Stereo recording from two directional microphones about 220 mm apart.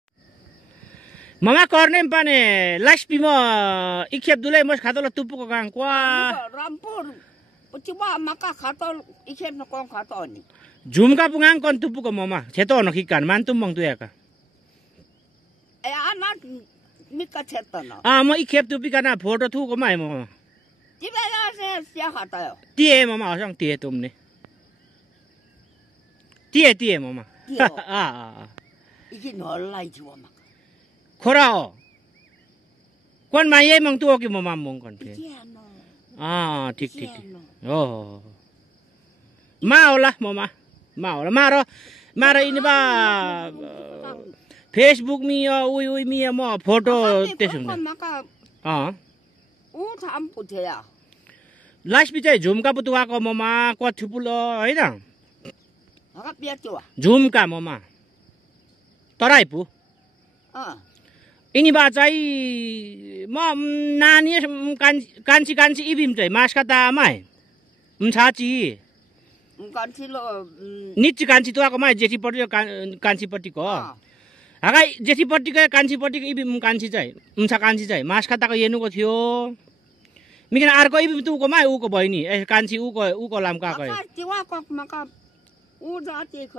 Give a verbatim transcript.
Mama kornem pane lashpi mo ikhep dulai mos khatol tupu ko kang kwa rampur uciwa maka khatol ikhep no kong khatol ni jumka pungang kon tupu ko mama cheto no hikan mantum mong tu ya ka e anak mika cheto no ah mo ikhep tupi kana photo thu ko mai mo tiba la se sia khata yo tie mama sang tie tum ni tie tie mama ah iki no lai juwa ma Korao, kon maye mang tuo ki mama mong kon pe. Ah, tik tik. Oh, mau lah mama, mau lah maro, maro ini ba Facebook mi ya, ui ui mi ya mo photo tesum na. Ah, u tham puthe ya. Last bitai jumka putua ko mama ko thupulo, hai na? Agak biar tua. Jumka mama. Tarai pu. Ah. Ini bacai mau nani kan kanci kanci ibim cai mas kata mai, mencaci. Kanci lo. Nici kanci tu aku mai jadi poti kanci poti ko. Agai jadi poti ke kanci poti ke ibim kanci cai, menca kanci cai mas kata ko yenu ko thio. Mungkin arko ibim tu ko mai u ko boy ni, eh kanci u ko u ko lam ka ko. Maka jiwa ko maka u jadi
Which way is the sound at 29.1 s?
30° left (ahead or behind).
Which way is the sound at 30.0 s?
15° left (ahead or behind).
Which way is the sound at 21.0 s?
35° left (ahead or behind).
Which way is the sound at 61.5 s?
5° left (ahead or behind).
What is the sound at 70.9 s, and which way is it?
A man's voice, 5° left (ahead or behind).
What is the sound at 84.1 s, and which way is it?
Speech, 30° left (ahead or behind).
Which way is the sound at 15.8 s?
35° left (ahead or behind).